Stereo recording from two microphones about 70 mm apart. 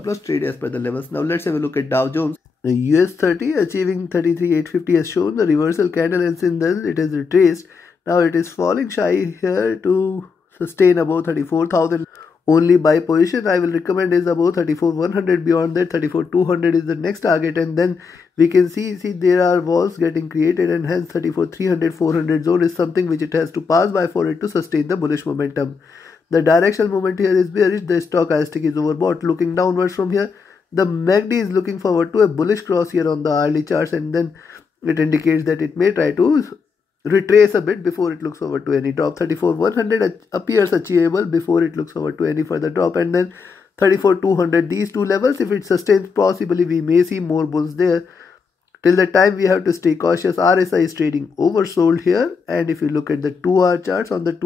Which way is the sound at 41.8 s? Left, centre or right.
Left.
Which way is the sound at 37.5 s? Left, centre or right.
Left.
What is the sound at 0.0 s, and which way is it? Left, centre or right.
Speech, left.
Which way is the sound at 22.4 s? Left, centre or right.
Left.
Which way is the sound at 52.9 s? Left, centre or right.
Left.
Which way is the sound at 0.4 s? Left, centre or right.
Left.